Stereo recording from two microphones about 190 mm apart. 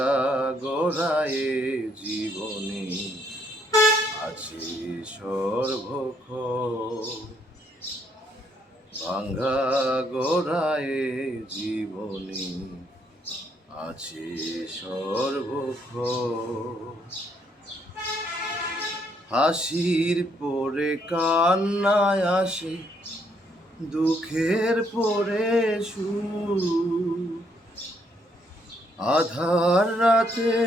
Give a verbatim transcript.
গড়ায়ে জীবনে আছে সর্বক্ষণ, ভাঙা গড়ায়ে জীবনে আছে সর্বক্ষণ। হাসির পরে কান্নায় আসে, দুঃখের পরে সুখ, আধার রাতে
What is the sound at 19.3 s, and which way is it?
Mantra, 5° right (ahead or behind).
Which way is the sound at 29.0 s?
5° right (ahead or behind).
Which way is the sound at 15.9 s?
Centre (ahead or behind).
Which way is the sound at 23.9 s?
5° right (ahead or behind).